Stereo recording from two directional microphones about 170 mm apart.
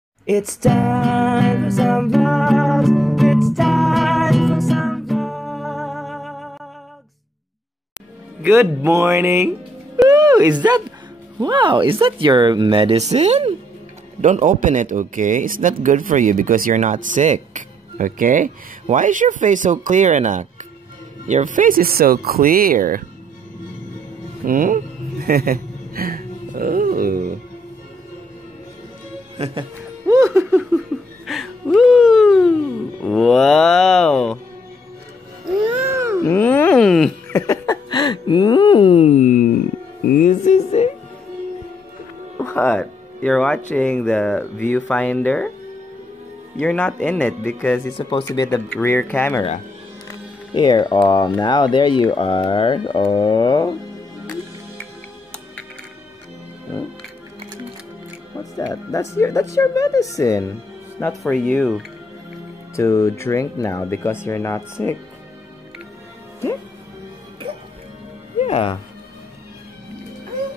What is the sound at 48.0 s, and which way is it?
Speech, 30° left (ahead or behind).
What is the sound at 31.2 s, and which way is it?
Music, centre (ahead or behind).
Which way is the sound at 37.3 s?
15° left (ahead or behind).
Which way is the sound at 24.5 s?
50° right (ahead or behind).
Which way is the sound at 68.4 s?
35° left (ahead or behind).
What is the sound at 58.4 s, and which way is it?
Speech, 20° left (ahead or behind).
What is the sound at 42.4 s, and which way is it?
Speech, 10° left (ahead or behind).